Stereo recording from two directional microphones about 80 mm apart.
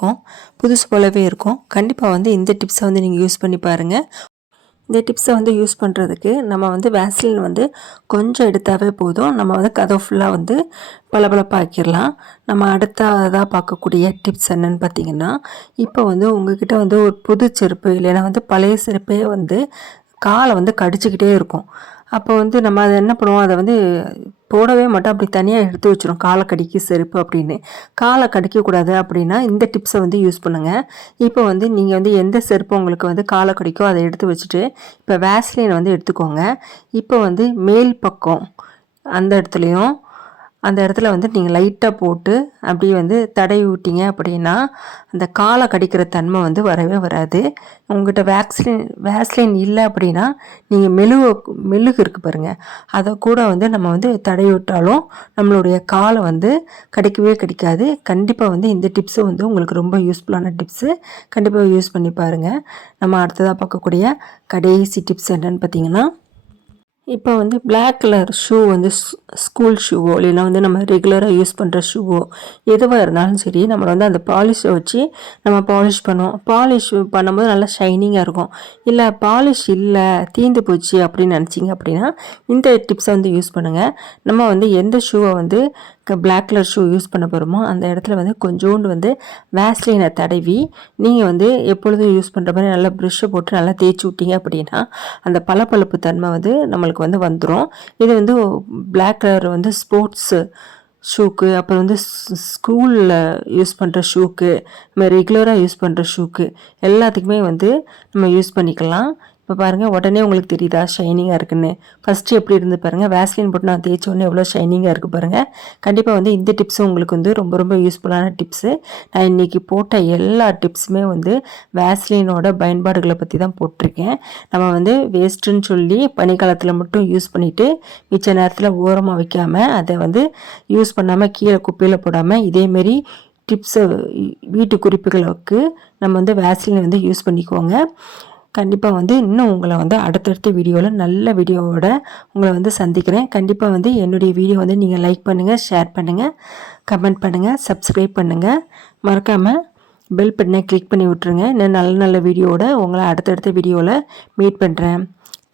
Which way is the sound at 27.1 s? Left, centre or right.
Right.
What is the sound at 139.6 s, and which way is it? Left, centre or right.
A woman's voice, right.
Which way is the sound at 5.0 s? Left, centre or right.
Right.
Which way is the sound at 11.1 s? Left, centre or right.
Right.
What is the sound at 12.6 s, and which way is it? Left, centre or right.
A woman's voice, right.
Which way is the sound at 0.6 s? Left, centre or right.
Right.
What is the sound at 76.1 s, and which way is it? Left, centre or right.
Speech, right.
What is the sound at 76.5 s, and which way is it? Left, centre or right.
Speech, right.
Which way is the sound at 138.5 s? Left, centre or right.
Right.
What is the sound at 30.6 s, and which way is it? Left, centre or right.
A woman's voice, right.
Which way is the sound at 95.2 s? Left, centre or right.
Right.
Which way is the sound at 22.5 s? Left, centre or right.
Right.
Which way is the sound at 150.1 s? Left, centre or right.
Right.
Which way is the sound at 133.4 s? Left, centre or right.
Right.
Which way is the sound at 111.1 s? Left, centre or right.
Right.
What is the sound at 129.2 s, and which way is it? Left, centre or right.
Speech, right.